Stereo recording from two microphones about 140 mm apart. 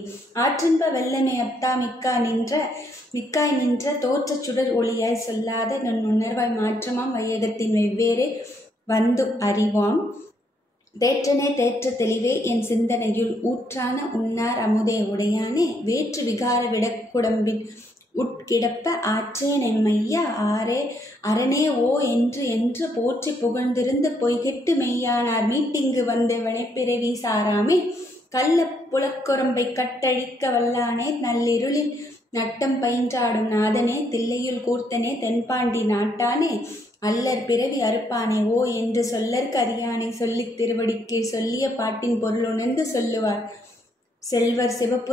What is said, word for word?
ஆற்றின்ப வல்லமை அப்தா மிக்காய் நின்ற மிக்காய் நின்ற தோற்ற சுடர் ஒளியாய் சொல்லாத நுண் உணர்வாய் மாற்றமாம் வையகத்தின் வெவ்வேறு வந்து அறிவாம் தேற்றனே தேற்ற தெளிவே என் சிந்தனையுள் ஊற்றான உன்னார் அமுதே உடையானே வேற்று விகார விடக்குடம்பின் உட்கிடப்ப ஆற்றேன் எம்மையா ஆரே அரணே ஓ என்று என்று போற்றி புகழ்ந்திருந்து பொய்கெட்டு மெய்யானார் மீட்டிங்கு வந்து வினைப்பிறவி சாராமே கள்ள புலக்குரம்பை கட்டழிக்க வல்லானே நள்ளிருளில் நட்டம் பயின்றாடும் நாதனே தில்லையுள் கூர்த்தனே தென்பாண்டி நாட்டானே அல்லர் பிறவி அறுப்பானே ஓ என்று சொல்லற்கு அறியானை சொல்லி திருவடிக்கீழ் சொல்லிய பாட்டின் பொருள் உணர்ந்து சொல்லுவார் செல்வர் சிவப்பு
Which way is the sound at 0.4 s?
20° left (ahead or behind).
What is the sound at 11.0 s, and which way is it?
A woman's voice, 25° left (ahead or behind).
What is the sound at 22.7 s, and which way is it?
A woman's voice, 15° left (ahead or behind).